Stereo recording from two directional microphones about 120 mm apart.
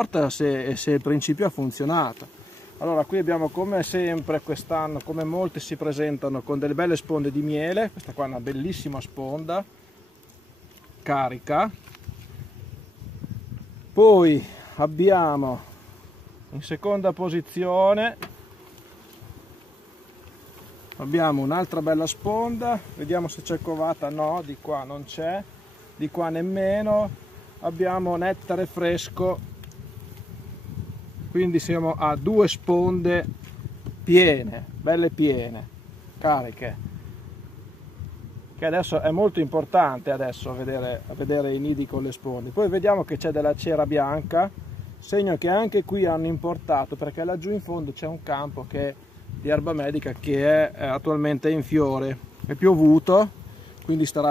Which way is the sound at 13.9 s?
30° left (ahead or behind).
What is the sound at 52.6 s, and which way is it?
Speech, 15° left (ahead or behind).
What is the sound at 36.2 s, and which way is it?
Speech, 30° left (ahead or behind).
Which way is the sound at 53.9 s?
40° left (ahead or behind).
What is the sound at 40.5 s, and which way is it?
Speech, 20° left (ahead or behind).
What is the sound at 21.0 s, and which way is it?
Speech, 25° left (ahead or behind).